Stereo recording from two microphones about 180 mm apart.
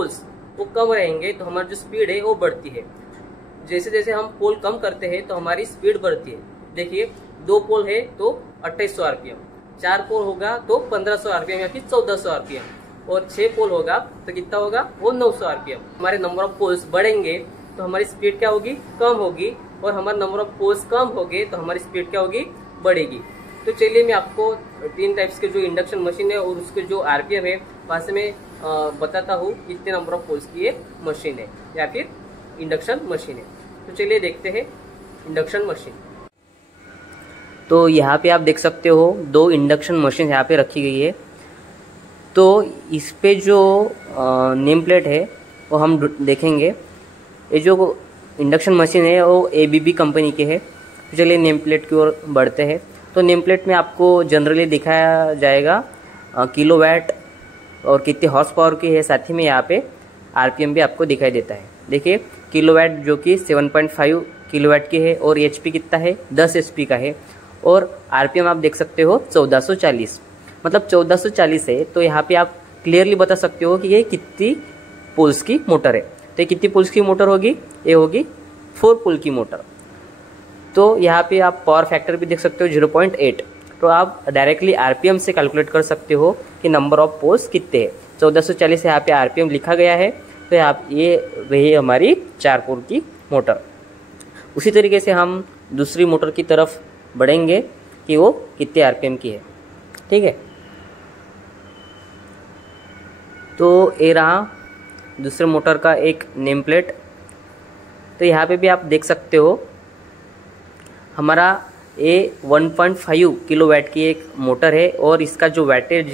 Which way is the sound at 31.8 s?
10° right (ahead or behind).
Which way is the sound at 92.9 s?
5° right (ahead or behind).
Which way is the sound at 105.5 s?
Centre (ahead or behind).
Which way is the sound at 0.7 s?
5° right (ahead or behind).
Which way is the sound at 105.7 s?
10° right (ahead or behind).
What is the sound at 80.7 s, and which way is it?
Speech, 5° right (ahead or behind).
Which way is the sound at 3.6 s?
5° right (ahead or behind).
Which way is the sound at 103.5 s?
10° right (ahead or behind).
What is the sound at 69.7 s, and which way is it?
Speech, 10° right (ahead or behind).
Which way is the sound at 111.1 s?
5° right (ahead or behind).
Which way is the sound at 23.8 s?
5° right (ahead or behind).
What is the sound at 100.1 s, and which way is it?
Speech, 25° right (ahead or behind).